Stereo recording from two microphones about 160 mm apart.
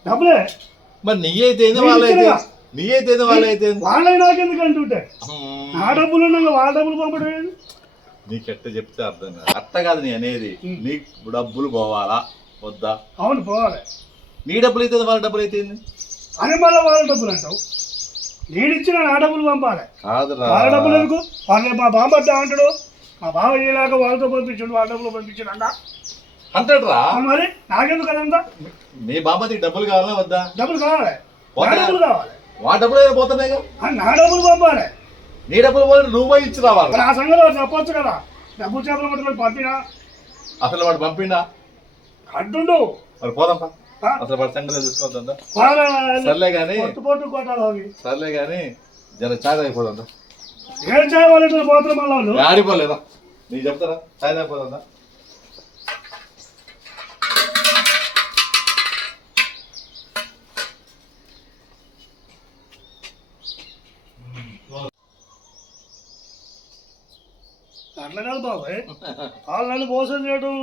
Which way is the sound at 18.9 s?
10° right (ahead or behind).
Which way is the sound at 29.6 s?
5° left (ahead or behind).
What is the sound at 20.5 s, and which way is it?
Speech, 15° right (ahead or behind).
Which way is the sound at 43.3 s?
10° left (ahead or behind).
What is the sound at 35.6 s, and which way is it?
A man's voice, 5° left (ahead or behind).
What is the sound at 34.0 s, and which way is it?
Speech, 10° right (ahead or behind).